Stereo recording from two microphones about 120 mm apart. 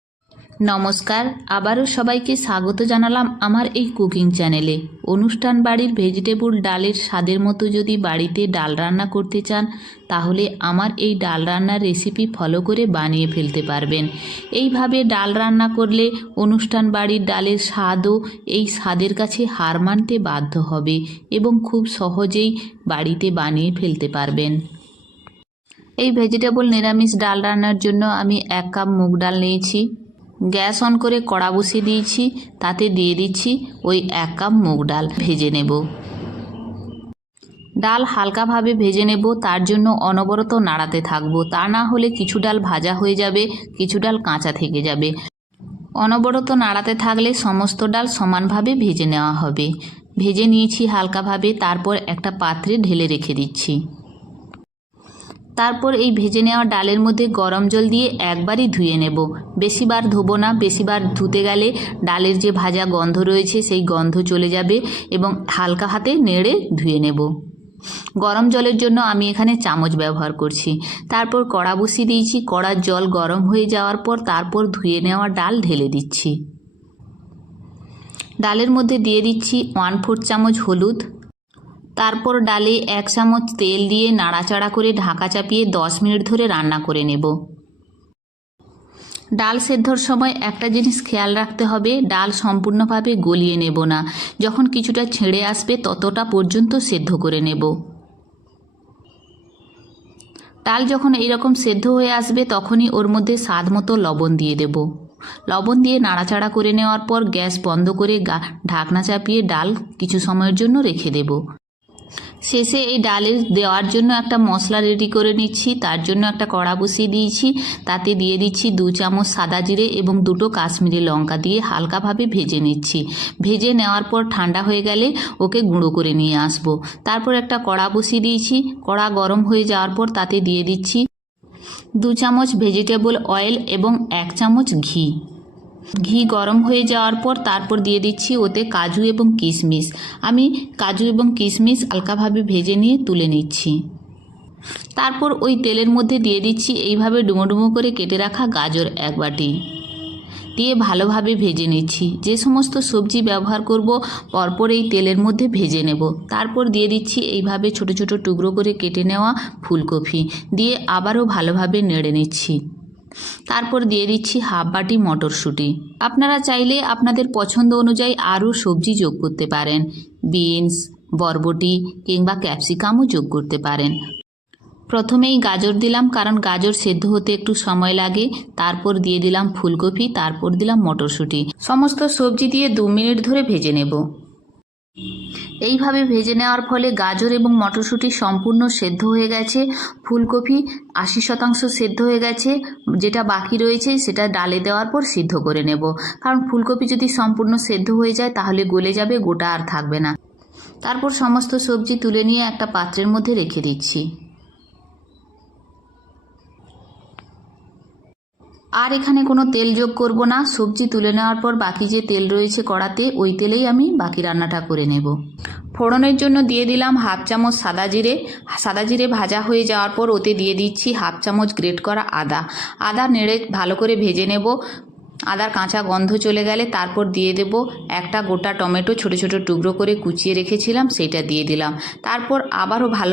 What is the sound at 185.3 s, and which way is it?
A woman's voice, 25° right (ahead or behind).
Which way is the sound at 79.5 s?
55° right (ahead or behind).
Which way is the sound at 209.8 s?
30° right (ahead or behind).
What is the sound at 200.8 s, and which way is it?
A woman's voice, 35° right (ahead or behind).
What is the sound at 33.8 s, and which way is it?
Speech, 35° right (ahead or behind).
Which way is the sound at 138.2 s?
35° right (ahead or behind).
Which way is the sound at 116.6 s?
35° right (ahead or behind).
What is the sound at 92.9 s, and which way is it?
A woman's voice, 40° right (ahead or behind).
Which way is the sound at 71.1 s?
35° right (ahead or behind).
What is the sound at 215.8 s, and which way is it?
A woman's voice, 15° right (ahead or behind).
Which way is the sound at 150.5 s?
45° right (ahead or behind).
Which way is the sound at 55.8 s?
30° right (ahead or behind).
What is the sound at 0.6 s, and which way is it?
A woman's voice, 35° right (ahead or behind).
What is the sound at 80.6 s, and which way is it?
A woman's voice, 45° right (ahead or behind).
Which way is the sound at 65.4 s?
45° right (ahead or behind).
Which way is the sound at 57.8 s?
40° right (ahead or behind).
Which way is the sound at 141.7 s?
45° right (ahead or behind).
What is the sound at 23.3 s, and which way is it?
A woman's voice, 45° right (ahead or behind).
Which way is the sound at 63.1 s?
40° right (ahead or behind).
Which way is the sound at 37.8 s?
45° right (ahead or behind).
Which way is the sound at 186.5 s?
20° right (ahead or behind).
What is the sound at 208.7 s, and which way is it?
A woman's voice, 35° right (ahead or behind).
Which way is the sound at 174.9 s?
45° right (ahead or behind).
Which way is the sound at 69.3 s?
40° right (ahead or behind).